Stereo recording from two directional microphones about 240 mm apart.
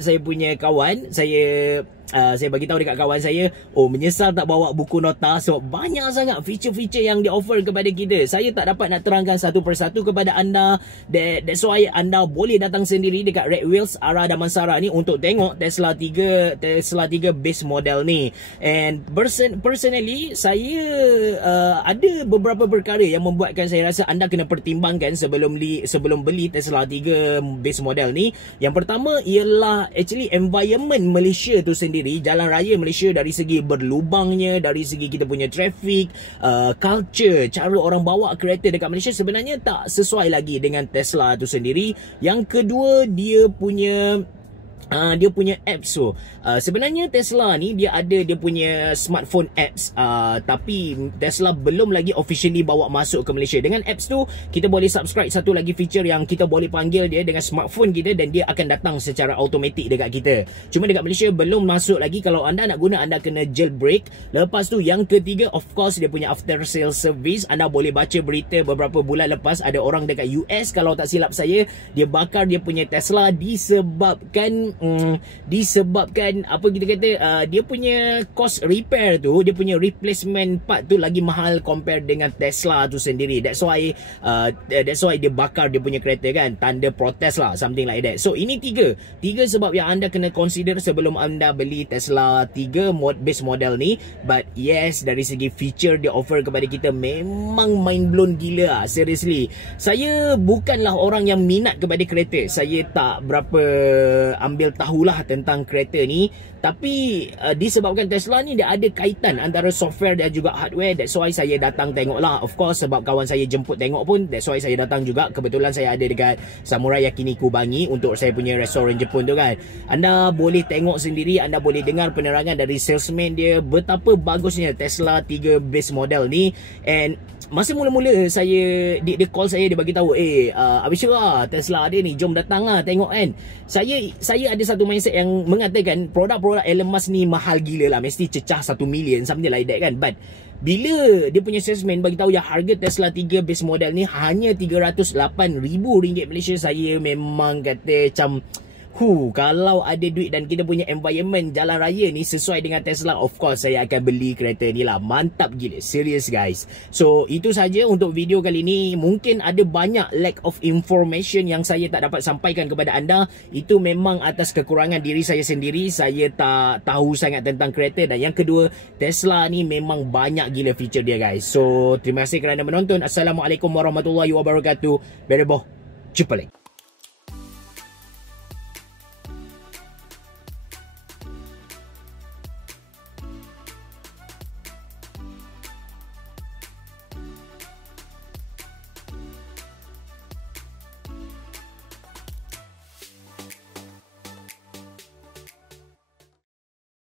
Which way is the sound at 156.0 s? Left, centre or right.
Left.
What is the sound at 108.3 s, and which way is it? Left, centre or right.
Speech, left.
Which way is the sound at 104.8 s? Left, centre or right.
Left.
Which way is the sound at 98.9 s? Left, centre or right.
Left.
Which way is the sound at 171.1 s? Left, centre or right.
Left.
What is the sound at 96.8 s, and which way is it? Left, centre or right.
Speech, left.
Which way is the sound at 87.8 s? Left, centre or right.
Left.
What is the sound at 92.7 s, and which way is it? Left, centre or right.
Speech, left.